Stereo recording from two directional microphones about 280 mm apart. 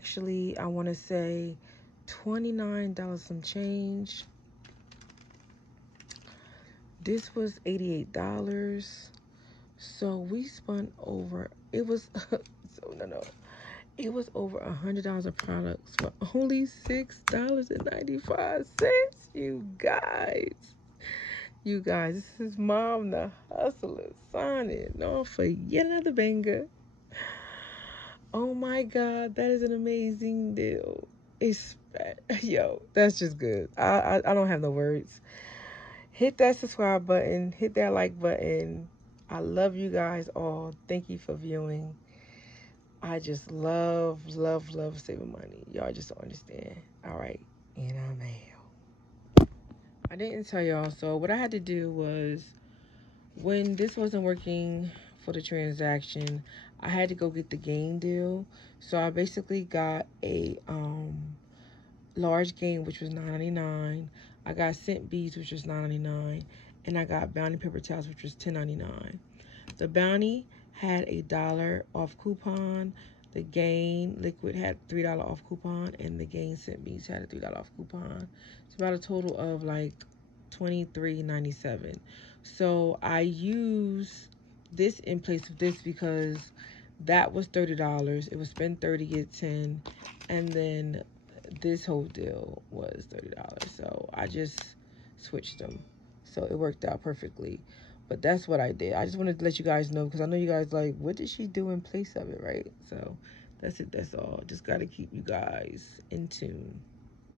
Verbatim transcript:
Actually, I want to say twenty-nine dollars some change. This was eighty-eight dollars. So we spent over, it was, so no, no. It was over one hundred dollars of products for only six dollars and ninety-five cents, you guys. You guys, this is Mom the Hustler signing off for yet another banger. Oh my God, that is an amazing deal. It's, yo, that's just good. I, I, I don't have no words. Hit that subscribe button. Hit that like button. I love you guys all. Thank you for viewing. I just love, love, love saving money. Y'all just don't understand. All right. And I'm out. I didn't tell y'all. So what I had to do was, when this wasn't working for the transaction, I had to go get the game deal. So I basically got a um, large game, which was nine ninety-nine. I got scent beads, which was nine ninety-nine. And I got bounty paper towels, which was ten ninety-nine. The bounty had a dollar off coupon. The Gain liquid had three dollars off coupon. And the Gain scent beads had a three dollars off coupon. It's about a total of like twenty-three ninety-seven. So I use this in place of this because that was thirty dollars. It was spend thirty, get ten. And then this whole deal was thirty dollars. So I just switched them. So it worked out perfectly. But that's what I did. I just wanted to let you guys know, because I know you guys like, what did she do in place of it, right? So that's it. That's all. Just got to keep you guys in tune.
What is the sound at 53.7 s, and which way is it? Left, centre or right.
Speech, centre.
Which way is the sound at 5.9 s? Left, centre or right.
Centre.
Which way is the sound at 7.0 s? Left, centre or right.
Centre.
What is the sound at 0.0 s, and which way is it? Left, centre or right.
Speech, centre.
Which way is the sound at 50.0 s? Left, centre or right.
Centre.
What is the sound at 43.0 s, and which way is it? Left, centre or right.
Speech, centre.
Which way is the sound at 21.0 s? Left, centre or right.
Centre.